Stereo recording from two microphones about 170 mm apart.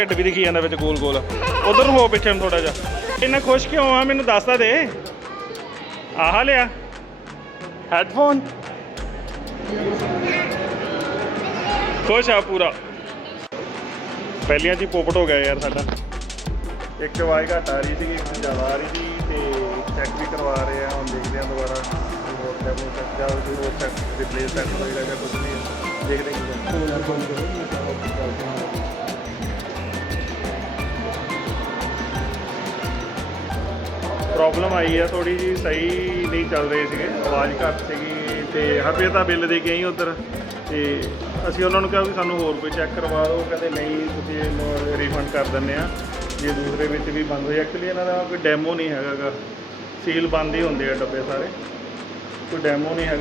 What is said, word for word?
ਢਿੱਡ ਵੀ ਦਿਖੀ ਜਾਂਦਾ ਵਿੱਚ ਗੋਲ ਗੋਲ। ਉਧਰ ਨੂੰ ਹੋ ਪਿੱਛੇ ਨੂੰ ਥੋੜਾ ਜਿਹਾ। ਇੰਨਾ ਖੁਸ਼ ਕਿਉਂ ਆ ਮੈਨੂੰ ਦੱਸ ਤਾਂ ਦੇ। ਆਹ ਲਿਆ ਹੈਡਫੋਨ, ਖੁਸ਼ ਆ ਪੂਰਾ। ਪਹਿਲੀਆਂ 'ਚ ਹੀ ਪੋਪਟ ਹੋ ਗਿਆ ਯਾਰ ਸਾਡਾ। ਇੱਕ ਆਵਾਜ਼ ਘੱਟ ਆ ਰਹੀ ਸੀਗੀ, ਇੱਕ ਜ਼ਿਆਦਾ ਆ ਰਹੀ ਸੀ ਤੇ ਚੈੱਕ ਵੀ ਕਰਵਾ ਰਹੇ ਆ। ਹੁਣ ਦੇਖਦੇ ਹਾਂ ਦੁਬਾਰਾ ਹੋਰ ਚੈੱਕ ਰਿਪਲੇਸ ਸੈਂਟਰ ਹੋਏਗਾ ਜਾਂ ਕੁਛ ਨਹੀਂ, ਦੇਖਦੇ ਹਾਂ। ਪ੍ਰੋਬਲਮ ਆਈ ਆ ਥੋੜ੍ਹੀ ਜਿਹੀ, ਸਹੀ ਨਹੀਂ ਚੱਲ ਰਹੇ ਸੀਗੇ, ਆਵਾਜ਼ ਘੱਟ ਸੀਗੀ। ਅਤੇ ਹਰਪੇ ਤਾਂ ਬਿੱਲ ਦੇ ਕੇ ਆਈ ਉੱਧਰ, ਅਤੇ ਅਸੀਂ ਉਹਨਾਂ ਨੂੰ ਕਿਹਾ ਵੀ ਸਾਨੂੰ ਹੋਰ ਕੋਈ ਚੈੱਕ ਕਰਵਾ ਦਿਓ। ਕਹਿੰਦੇ ਨਹੀਂ ਤੁਸੀਂ ਇਹਨੂੰ ਰੀਫੰਡ ਕਰ ਦਿੰਦੇ ਹਾਂ ਜੇ ਦੂਸਰੇ ਵਿੱਚ ਵੀ ਬੰਦ ਹੋਈ। ਐਕਚੁਅਲੀ ਇਹਨਾਂ ਦਾ ਕੋਈ ਡੈਮੋ ਨਹੀਂ ਹੈਗਾ ਗਾ, ਸੀਲ ਬੰਦ ਹੀ ਹੁੰਦੇ ਆ ਡੱਬੇ ਸਾਰੇ, ਕੋਈ ਡੈਮੋ ਨਹੀਂ ਹੈਗਾ।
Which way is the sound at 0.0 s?
10° left (ahead or behind).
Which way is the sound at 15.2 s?
25° left (ahead or behind).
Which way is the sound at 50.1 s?
Centre (ahead or behind).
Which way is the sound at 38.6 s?
15° left (ahead or behind).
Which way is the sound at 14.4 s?
Centre (ahead or behind).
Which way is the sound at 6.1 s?
10° left (ahead or behind).